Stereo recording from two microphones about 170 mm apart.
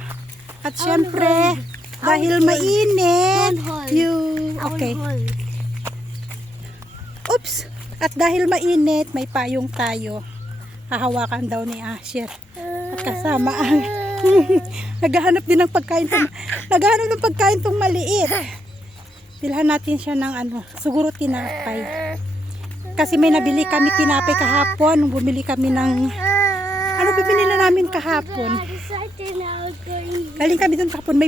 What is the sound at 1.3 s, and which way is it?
Speech, 45° right (ahead or behind).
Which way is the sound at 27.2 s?
Centre (ahead or behind).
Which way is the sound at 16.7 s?
5° right (ahead or behind).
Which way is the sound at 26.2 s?
15° left (ahead or behind).